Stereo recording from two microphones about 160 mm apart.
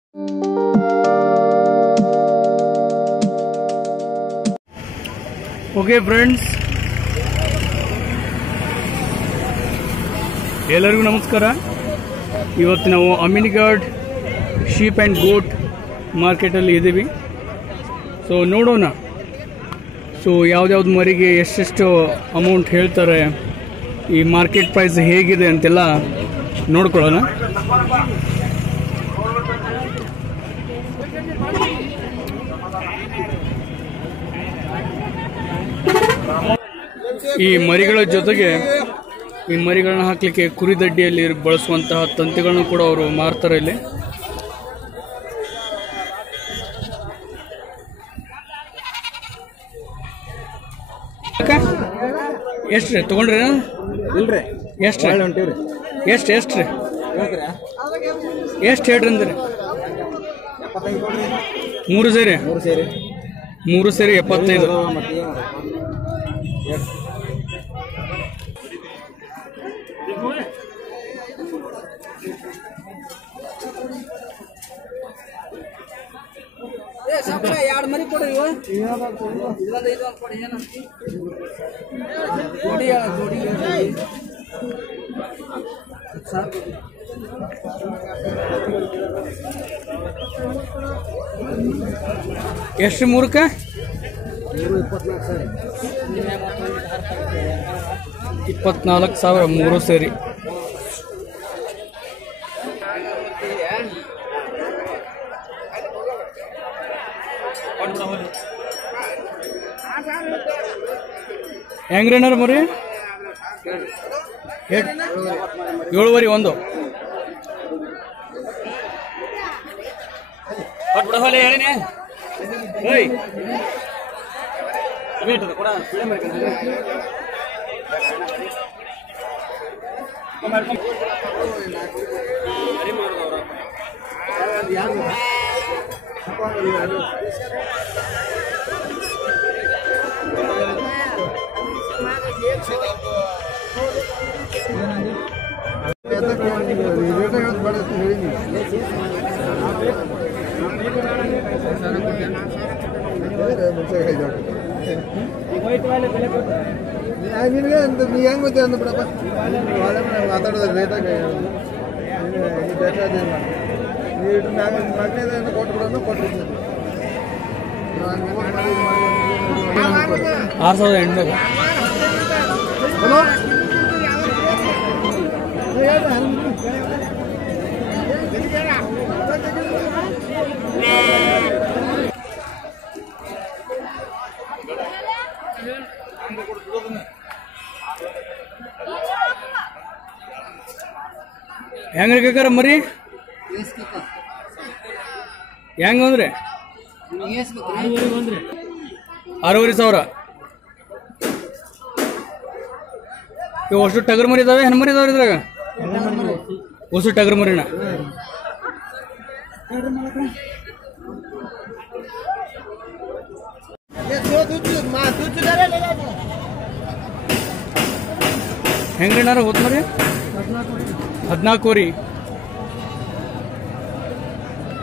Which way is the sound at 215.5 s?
30° right (ahead or behind).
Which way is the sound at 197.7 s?
20° right (ahead or behind).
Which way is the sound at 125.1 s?
70° right (ahead or behind).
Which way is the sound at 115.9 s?
10° right (ahead or behind).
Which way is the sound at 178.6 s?
40° right (ahead or behind).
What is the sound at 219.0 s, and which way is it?
Speech, 5° right (ahead or behind).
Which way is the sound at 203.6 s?
Centre (ahead or behind).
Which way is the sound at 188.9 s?
15° left (ahead or behind).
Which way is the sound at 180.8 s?
30° left (ahead or behind).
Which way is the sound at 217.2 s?
55° right (ahead or behind).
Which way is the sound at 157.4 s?
10° right (ahead or behind).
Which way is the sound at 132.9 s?
65° right (ahead or behind).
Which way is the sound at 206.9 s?
5° right (ahead or behind).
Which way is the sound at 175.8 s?
55° right (ahead or behind).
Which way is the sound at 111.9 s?
5° right (ahead or behind).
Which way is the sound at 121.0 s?
40° right (ahead or behind).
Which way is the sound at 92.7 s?
Centre (ahead or behind).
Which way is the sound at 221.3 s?
10° right (ahead or behind).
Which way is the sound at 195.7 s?
5° right (ahead or behind).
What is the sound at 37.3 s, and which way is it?
Speech, centre (ahead or behind).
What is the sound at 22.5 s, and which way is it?
A man's voice, 30° right (ahead or behind).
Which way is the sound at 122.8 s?
50° right (ahead or behind).